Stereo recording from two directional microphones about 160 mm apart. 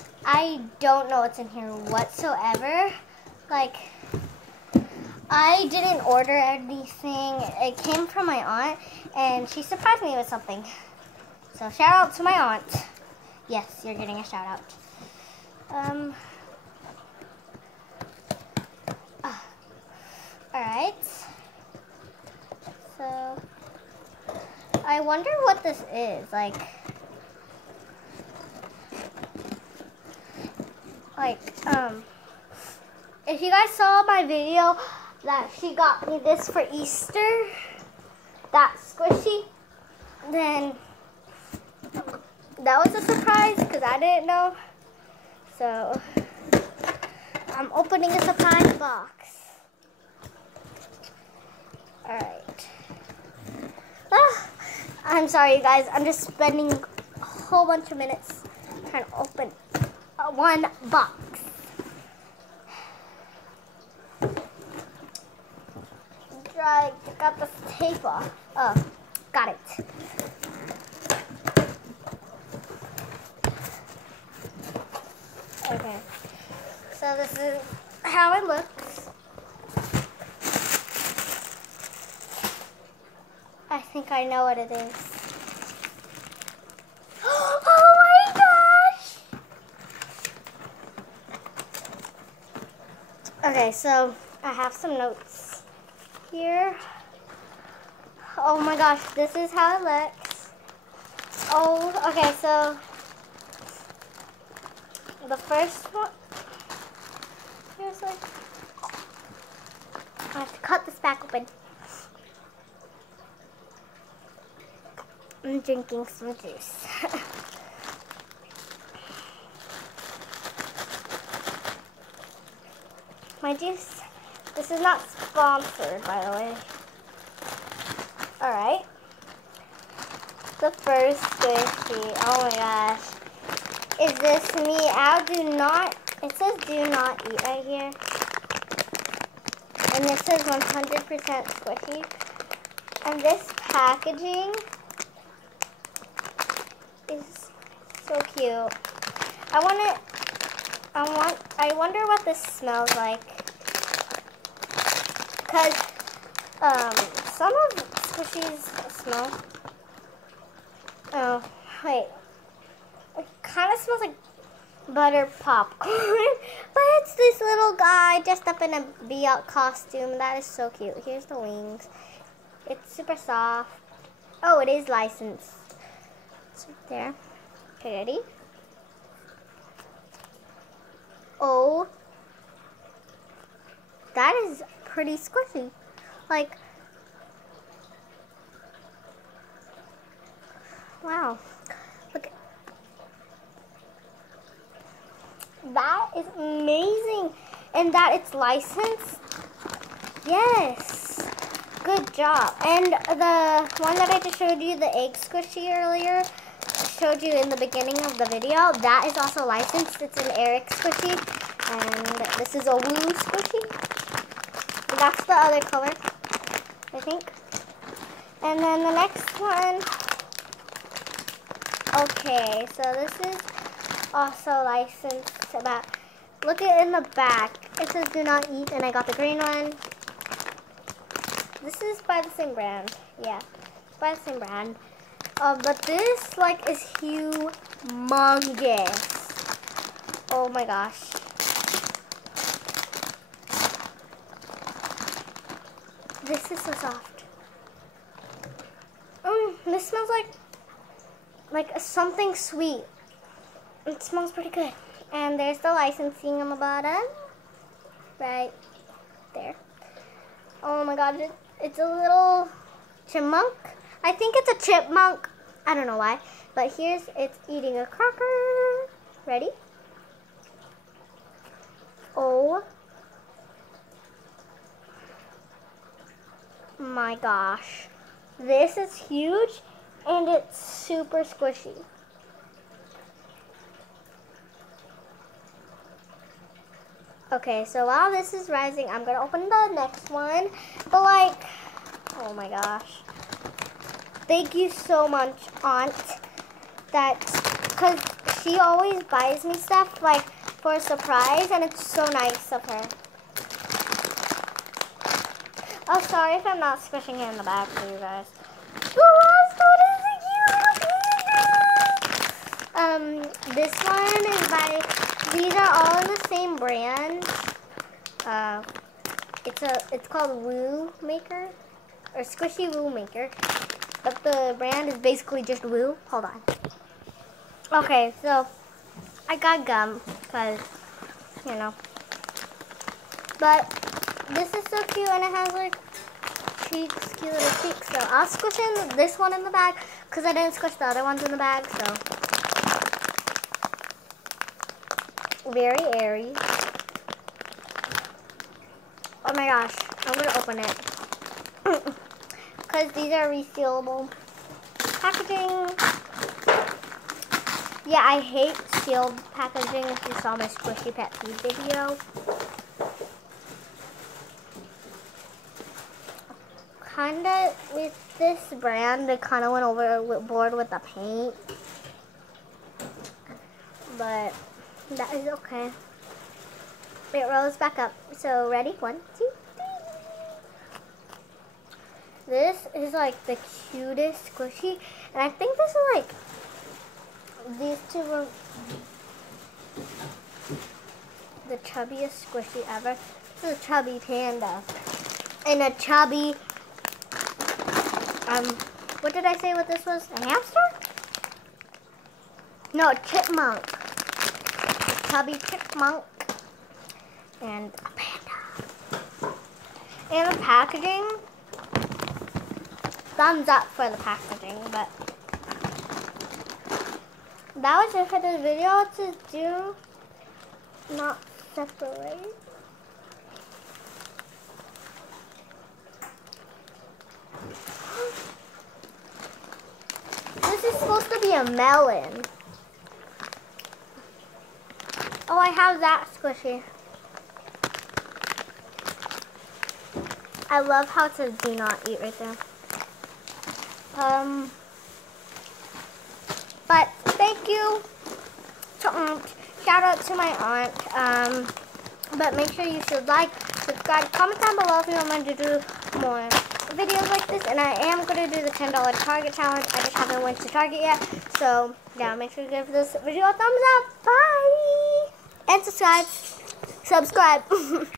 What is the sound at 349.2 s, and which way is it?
Speech, 5° left (ahead or behind).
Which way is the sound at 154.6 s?
20° left (ahead or behind).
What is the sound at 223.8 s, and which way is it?
Crumpling, 25° left (ahead or behind).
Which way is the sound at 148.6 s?
15° left (ahead or behind).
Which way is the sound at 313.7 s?
Centre (ahead or behind).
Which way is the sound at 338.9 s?
25° left (ahead or behind).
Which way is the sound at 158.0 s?
25° left (ahead or behind).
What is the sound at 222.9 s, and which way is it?
Speech, 15° left (ahead or behind).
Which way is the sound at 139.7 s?
25° left (ahead or behind).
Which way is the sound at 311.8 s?
Centre (ahead or behind).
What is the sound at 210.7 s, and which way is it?
Crumpling, 15° left (ahead or behind).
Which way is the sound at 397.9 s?
25° left (ahead or behind).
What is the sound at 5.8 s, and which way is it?
A child's voice, 30° left (ahead or behind).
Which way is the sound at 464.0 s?
5° left (ahead or behind).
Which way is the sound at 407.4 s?
10° left (ahead or behind).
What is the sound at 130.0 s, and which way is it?
Crumpling, 10° left (ahead or behind).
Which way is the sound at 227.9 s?
20° left (ahead or behind).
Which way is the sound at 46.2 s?
65° left (ahead or behind).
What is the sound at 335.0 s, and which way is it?
A child's voice, 15° left (ahead or behind).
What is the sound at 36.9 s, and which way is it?
A child's voice, 15° left (ahead or behind).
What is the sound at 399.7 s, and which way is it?
A child's voice, 25° left (ahead or behind).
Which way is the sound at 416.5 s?
30° left (ahead or behind).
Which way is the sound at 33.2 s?
15° left (ahead or behind).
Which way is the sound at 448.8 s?
10° left (ahead or behind).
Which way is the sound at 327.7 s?
5° left (ahead or behind).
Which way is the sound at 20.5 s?
15° left (ahead or behind).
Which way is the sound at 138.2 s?
5° left (ahead or behind).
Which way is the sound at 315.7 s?
20° left (ahead or behind).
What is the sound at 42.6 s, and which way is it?
A child's voice, 25° left (ahead or behind).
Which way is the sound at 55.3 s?
20° left (ahead or behind).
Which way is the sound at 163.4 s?
Centre (ahead or behind).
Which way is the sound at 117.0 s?
10° left (ahead or behind).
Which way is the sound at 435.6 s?
10° left (ahead or behind).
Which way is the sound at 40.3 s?
15° left (ahead or behind).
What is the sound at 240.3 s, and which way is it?
Speech, 15° left (ahead or behind).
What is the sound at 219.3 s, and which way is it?
Speech, 10° left (ahead or behind).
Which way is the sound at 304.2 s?
20° left (ahead or behind).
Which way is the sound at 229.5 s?
5° left (ahead or behind).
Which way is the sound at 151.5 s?
5° left (ahead or behind).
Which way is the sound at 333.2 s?
15° left (ahead or behind).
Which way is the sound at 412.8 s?
15° left (ahead or behind).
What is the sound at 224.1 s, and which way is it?
Speech, 15° left (ahead or behind).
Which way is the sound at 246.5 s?
15° left (ahead or behind).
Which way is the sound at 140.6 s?
20° left (ahead or behind).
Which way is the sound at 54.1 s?
25° left (ahead or behind).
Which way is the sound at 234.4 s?
5° left (ahead or behind).